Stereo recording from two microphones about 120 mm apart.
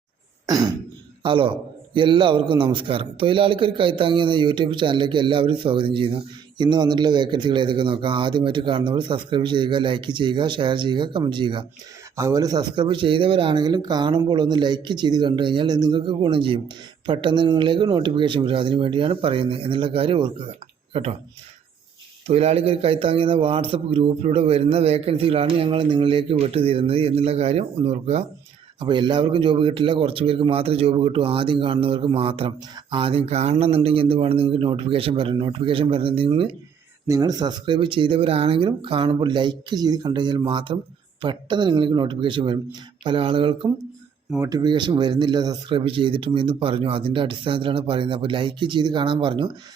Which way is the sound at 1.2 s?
45° right (ahead or behind).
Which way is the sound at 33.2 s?
60° right (ahead or behind).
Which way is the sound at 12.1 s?
25° right (ahead or behind).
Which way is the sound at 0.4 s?
30° right (ahead or behind).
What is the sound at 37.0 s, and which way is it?
Speech, 30° right (ahead or behind).